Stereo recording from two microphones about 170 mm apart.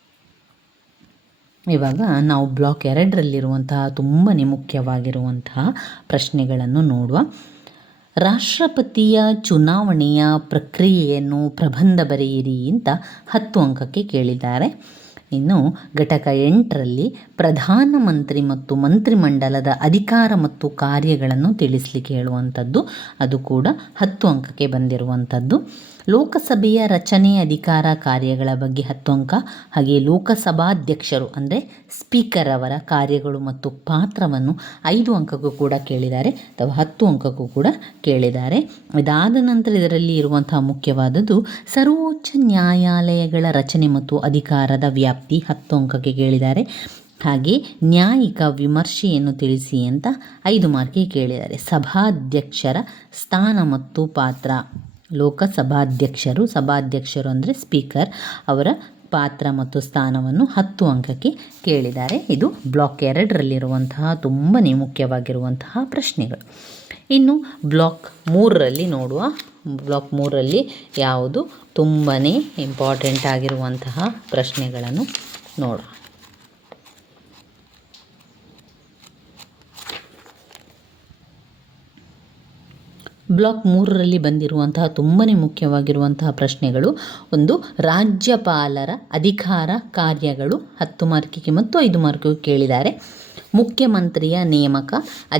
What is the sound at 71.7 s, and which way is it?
Speech, centre (ahead or behind).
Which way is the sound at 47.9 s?
25° right (ahead or behind).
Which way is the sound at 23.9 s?
25° right (ahead or behind).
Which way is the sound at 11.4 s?
25° right (ahead or behind).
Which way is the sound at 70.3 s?
10° right (ahead or behind).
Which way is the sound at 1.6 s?
20° right (ahead or behind).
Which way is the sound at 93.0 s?
15° right (ahead or behind).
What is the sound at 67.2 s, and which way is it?
Speech, centre (ahead or behind).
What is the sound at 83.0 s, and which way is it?
Speech, 30° right (ahead or behind).